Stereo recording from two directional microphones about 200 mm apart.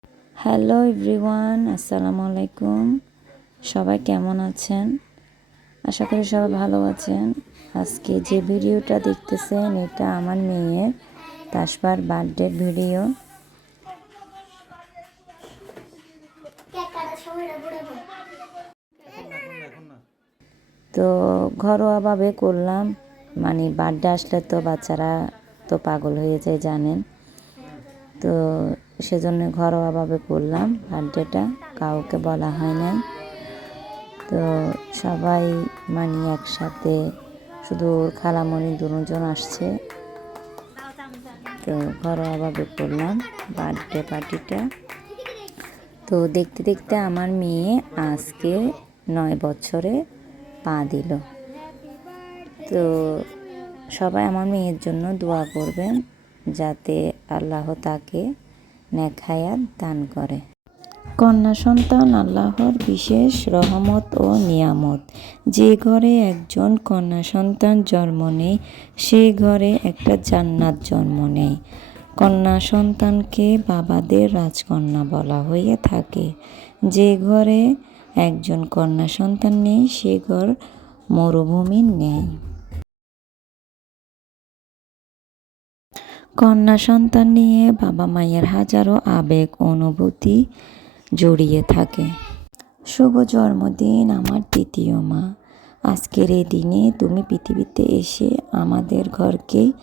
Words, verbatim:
Hello everyone, আসসালামু আলাইকুম। সবাই কেমন আছেন? আশা করি সবাই ভালো আছেন। আজকে যে ভিডিওটা দেখতেছেন এটা আমার মেয়ের তাসবার বার্থডে ভিডিও। তো ঘরোয়াভাবে করলাম, মানে বার্থডে আসলে তো বাচ্চারা তো পাগল হয়ে যায় জানেন, তো সেজন্য ঘরোয়াভাবে করলাম বার্থডেটা, কাউকে বলা হয় নাই। তো সবাই মানে একসাথে, শুধু খালামণি দুজন আসছে, তো ঘরোয়াভাবে করলাম বার্থডে পার্টিটা। তো দেখতে দেখতে আমার মেয়ে আজকে নয় বছরে পা দিল। তো সবাই আমার মেয়ের জন্য দোয়া করবেন যাতে আল্লাহ তাকে নেক হায়াত দান করে। কন্যা সন্তান আল্লাহর বিশেষ রহমত ও নিয়ামত। যে ঘরে একজন কন্যা সন্তান জন্ম নেয় সেই ঘরে একটা জান্নাত জন্ম নেয়। কন্যা সন্তানকে বাবাদের রাজকন্যা বলা হয়ে থাকে। যে ঘরে একজন কন্যা সন্তান নেই সে ঘর মরুভূমির ন্যায়। কন্যা সন্তান নিয়ে বাবা মায়ের হাজারো আবেগ অনুভূতি জড়িয়ে থাকে। শুভ জন্মদিন আমার তৃতীয় মা। আজকের এই দিনে তুমি পৃথিবীতে এসে আমাদের ঘরকে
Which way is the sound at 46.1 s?
10° right (ahead or behind).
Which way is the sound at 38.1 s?
20° right (ahead or behind).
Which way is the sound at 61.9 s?
30° right (ahead or behind).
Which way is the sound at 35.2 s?
15° right (ahead or behind).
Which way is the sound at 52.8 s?
Centre (ahead or behind).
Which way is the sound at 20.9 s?
15° right (ahead or behind).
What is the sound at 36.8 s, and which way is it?
A woman's voice, 15° right (ahead or behind).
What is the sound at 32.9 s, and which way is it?
Music, centre (ahead or behind).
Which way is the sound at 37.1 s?
Centre (ahead or behind).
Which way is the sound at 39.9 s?
Centre (ahead or behind).